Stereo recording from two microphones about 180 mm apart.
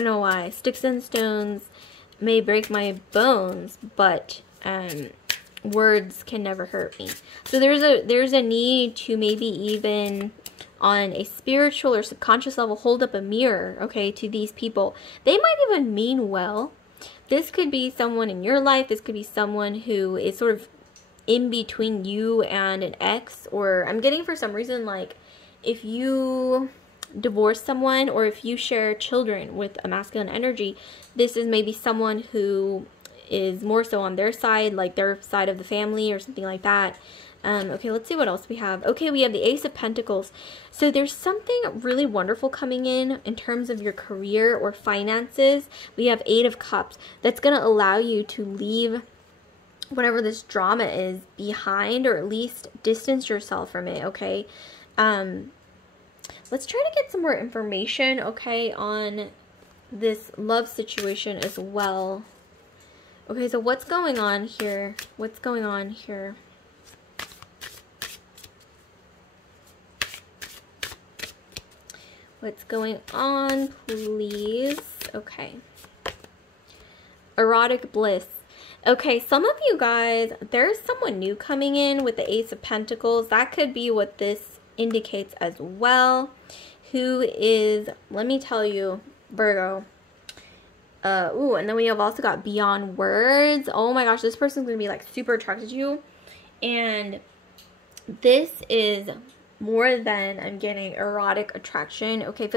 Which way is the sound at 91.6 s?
10° left (ahead or behind).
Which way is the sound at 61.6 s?
25° left (ahead or behind).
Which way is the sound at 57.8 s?
Centre (ahead or behind).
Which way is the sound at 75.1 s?
25° left (ahead or behind).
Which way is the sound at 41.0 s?
25° left (ahead or behind).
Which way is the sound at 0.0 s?
30° left (ahead or behind).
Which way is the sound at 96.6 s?
40° right (ahead or behind).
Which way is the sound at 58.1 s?
20° right (ahead or behind).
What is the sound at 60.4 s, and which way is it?
Speech, 25° left (ahead or behind).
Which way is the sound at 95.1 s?
Centre (ahead or behind).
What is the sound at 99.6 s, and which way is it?
Speech, 10° left (ahead or behind).